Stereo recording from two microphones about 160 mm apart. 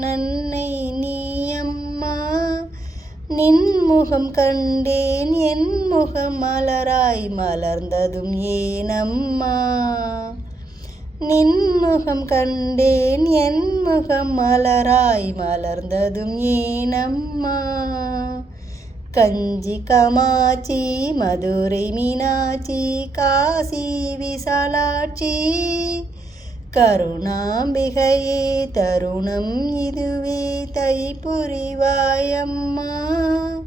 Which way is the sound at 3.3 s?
20° left (ahead or behind).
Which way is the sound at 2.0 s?
20° left (ahead or behind).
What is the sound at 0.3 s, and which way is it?
Music, 10° right (ahead or behind).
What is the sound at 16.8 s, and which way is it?
Child singing, 20° left (ahead or behind).